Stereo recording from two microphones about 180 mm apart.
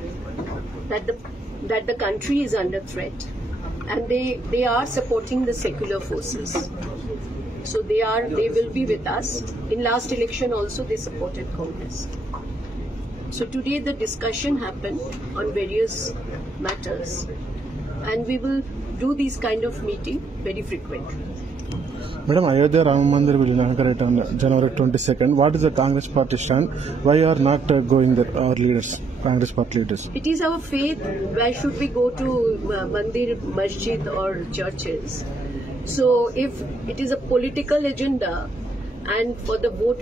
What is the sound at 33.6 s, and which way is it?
A woman's voice, 10° right (ahead or behind).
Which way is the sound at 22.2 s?
30° right (ahead or behind).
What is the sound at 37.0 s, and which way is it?
A woman's voice, 10° right (ahead or behind).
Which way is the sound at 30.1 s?
10° right (ahead or behind).